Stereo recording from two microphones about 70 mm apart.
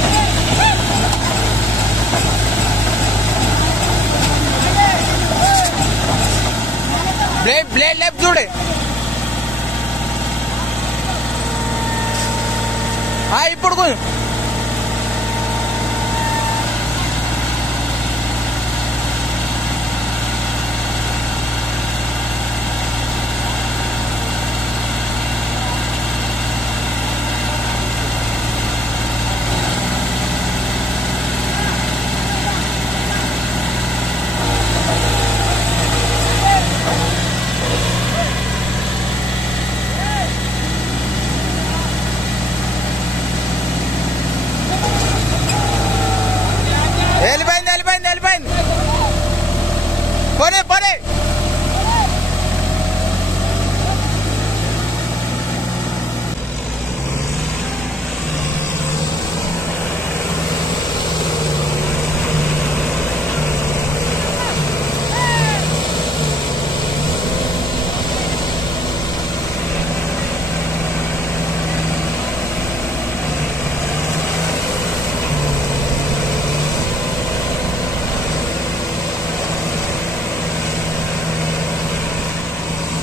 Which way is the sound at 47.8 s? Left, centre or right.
Left.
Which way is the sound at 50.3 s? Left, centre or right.
Left.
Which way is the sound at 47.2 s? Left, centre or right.
Left.